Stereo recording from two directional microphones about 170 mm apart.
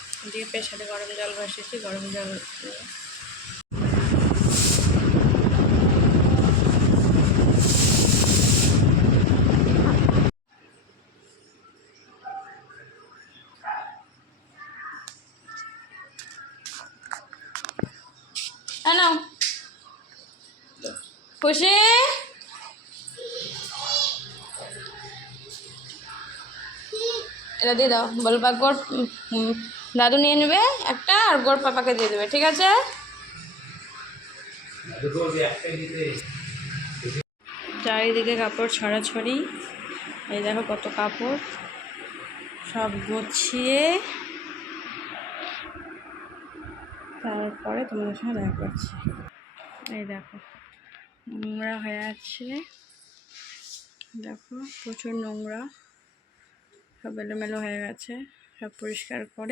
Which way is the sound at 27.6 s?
20° left (ahead or behind).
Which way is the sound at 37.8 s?
5° right (ahead or behind).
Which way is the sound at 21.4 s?
35° left (ahead or behind).